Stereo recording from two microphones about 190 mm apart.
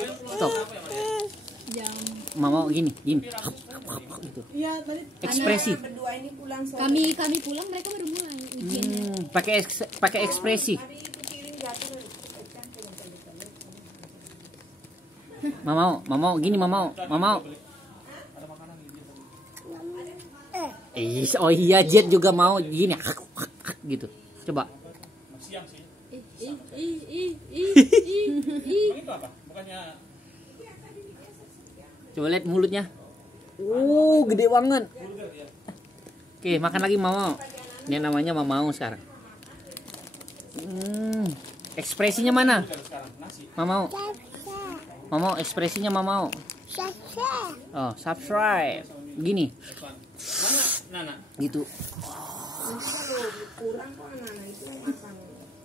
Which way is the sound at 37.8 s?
Centre (ahead or behind).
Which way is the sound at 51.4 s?
Centre (ahead or behind).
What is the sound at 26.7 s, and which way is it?
Speech, 30° right (ahead or behind).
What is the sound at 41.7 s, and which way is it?
A child's voice, centre (ahead or behind).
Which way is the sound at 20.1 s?
10° right (ahead or behind).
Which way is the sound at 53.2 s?
Centre (ahead or behind).